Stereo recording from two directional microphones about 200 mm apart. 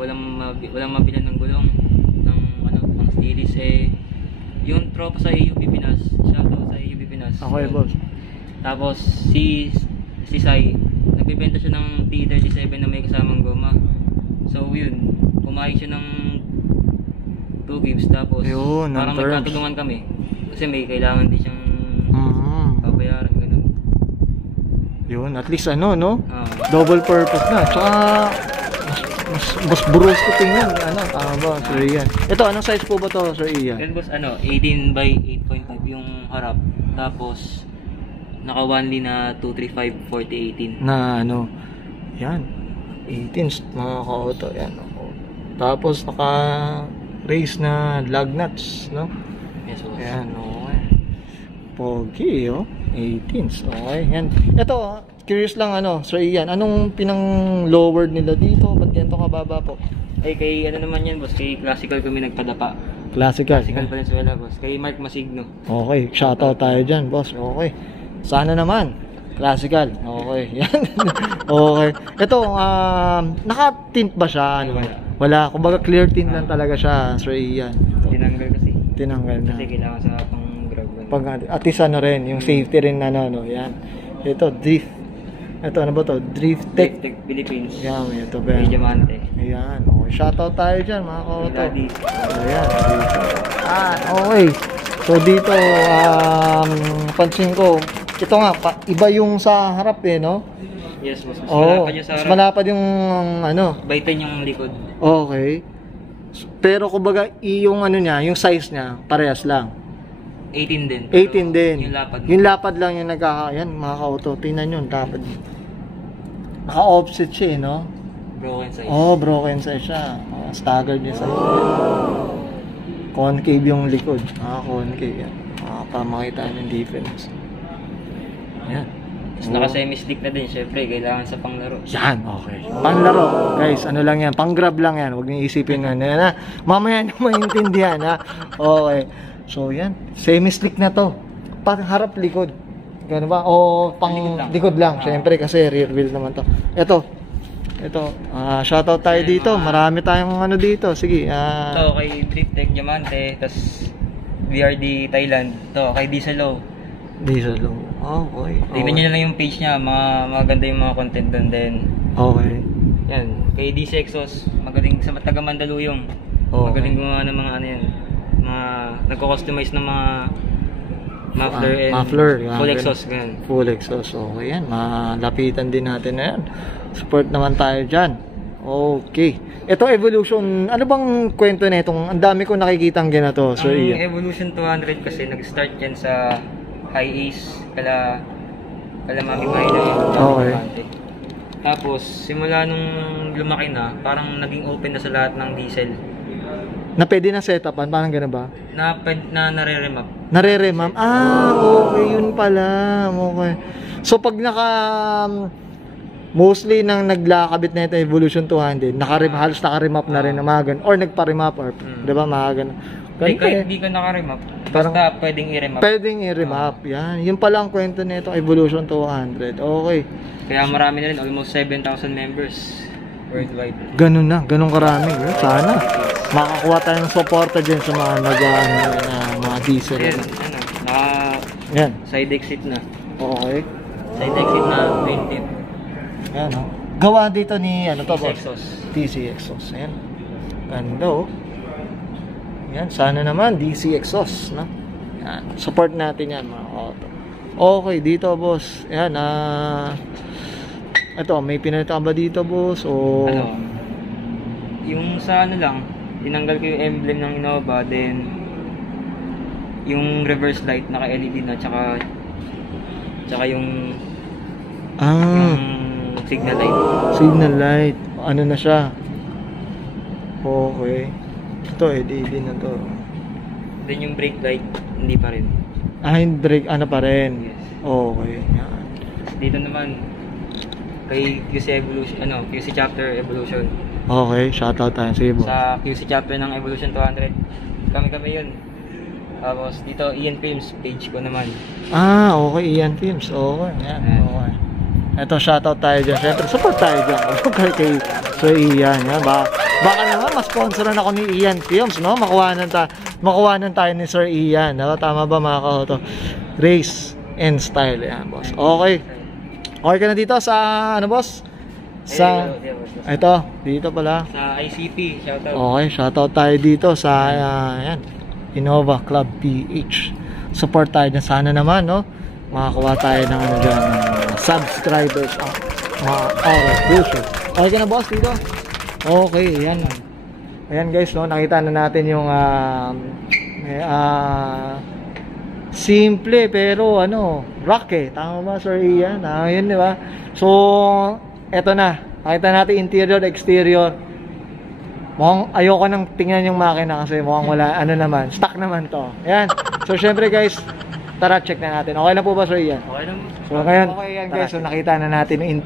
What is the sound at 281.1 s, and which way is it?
A man's voice, 55° left (ahead or behind).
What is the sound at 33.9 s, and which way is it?
Speech, 40° left (ahead or behind).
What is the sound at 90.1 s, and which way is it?
Speech, centre (ahead or behind).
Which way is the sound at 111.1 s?
5° left (ahead or behind).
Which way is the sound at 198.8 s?
60° left (ahead or behind).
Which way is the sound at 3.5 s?
60° left (ahead or behind).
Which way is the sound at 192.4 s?
55° left (ahead or behind).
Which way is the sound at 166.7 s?
45° left (ahead or behind).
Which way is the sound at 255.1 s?
60° left (ahead or behind).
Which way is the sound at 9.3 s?
35° left (ahead or behind).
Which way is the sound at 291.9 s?
Centre (ahead or behind).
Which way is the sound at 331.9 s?
10° right (ahead or behind).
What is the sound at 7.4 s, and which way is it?
Speech, 10° left (ahead or behind).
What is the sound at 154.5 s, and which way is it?
Speech, 55° left (ahead or behind).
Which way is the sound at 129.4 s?
50° left (ahead or behind).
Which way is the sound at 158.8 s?
55° left (ahead or behind).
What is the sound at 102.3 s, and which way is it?
A man's voice, 5° left (ahead or behind).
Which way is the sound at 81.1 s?
5° left (ahead or behind).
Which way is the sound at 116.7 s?
20° left (ahead or behind).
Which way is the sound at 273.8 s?
40° left (ahead or behind).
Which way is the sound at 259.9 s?
55° left (ahead or behind).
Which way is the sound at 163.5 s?
40° left (ahead or behind).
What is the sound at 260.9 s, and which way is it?
Speech, 60° left (ahead or behind).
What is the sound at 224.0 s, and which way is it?
Speech, 5° left (ahead or behind).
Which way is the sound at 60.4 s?
20° left (ahead or behind).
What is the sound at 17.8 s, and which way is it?
Speech, 55° left (ahead or behind).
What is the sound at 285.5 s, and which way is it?
Speech, 20° left (ahead or behind).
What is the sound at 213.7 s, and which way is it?
A man's voice, 60° left (ahead or behind).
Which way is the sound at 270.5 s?
Centre (ahead or behind).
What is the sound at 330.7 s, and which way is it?
Speech, 15° right (ahead or behind).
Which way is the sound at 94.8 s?
Centre (ahead or behind).